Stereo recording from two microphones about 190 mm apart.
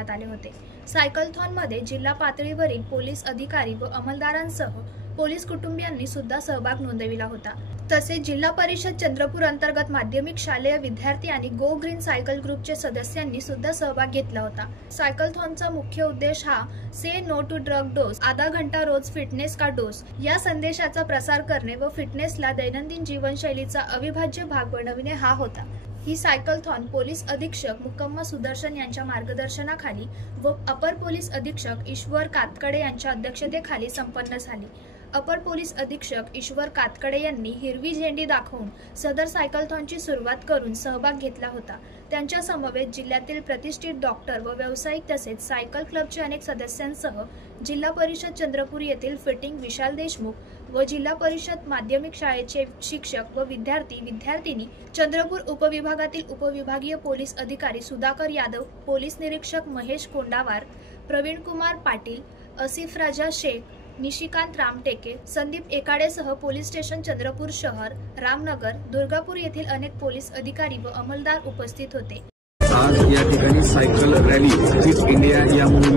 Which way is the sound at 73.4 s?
10° left (ahead or behind).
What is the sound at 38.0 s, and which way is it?
A woman's voice, 60° right (ahead or behind).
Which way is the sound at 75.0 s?
15° left (ahead or behind).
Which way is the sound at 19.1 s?
55° right (ahead or behind).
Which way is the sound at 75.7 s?
Centre (ahead or behind).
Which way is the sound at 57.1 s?
60° right (ahead or behind).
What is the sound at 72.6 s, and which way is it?
Music, centre (ahead or behind).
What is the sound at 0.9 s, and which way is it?
A woman's voice, 60° right (ahead or behind).